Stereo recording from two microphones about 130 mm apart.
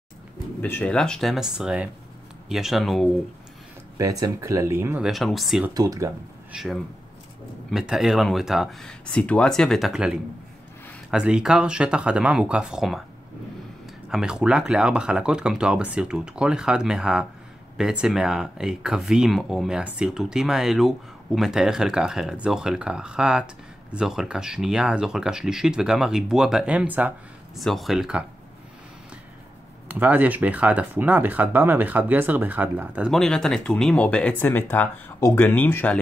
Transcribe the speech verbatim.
בשאלה שתים עשרה יש לנו בעצם כללים ויש לנו סרטוט גם שמתאר לנו את הסיטואציה ואת הכללים. אז לעיקר שטח אדמה מוקף חומה, המחולק לארבע חלקות כמתואר בסרטוט. כל אחד מה, בעצם מהקווים או מהסרטוטים האלו הוא מתאר חלקה אחרת. זו חלקה אחת, זו חלקה שנייה, זו חלקה שלישית, וגם הריבוע באמצע זו חלקה. ואז יש באחד אפונה, באחד במר, באחד גזר, באחד לאט. אז בואו נראה את הנתונים או בעצם את העוגנים שעליהם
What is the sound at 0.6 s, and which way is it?
Speech, 15° left (ahead or behind).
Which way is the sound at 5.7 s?
25° right (ahead or behind).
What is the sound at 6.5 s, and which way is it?
Speech, centre (ahead or behind).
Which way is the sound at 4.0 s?
25° right (ahead or behind).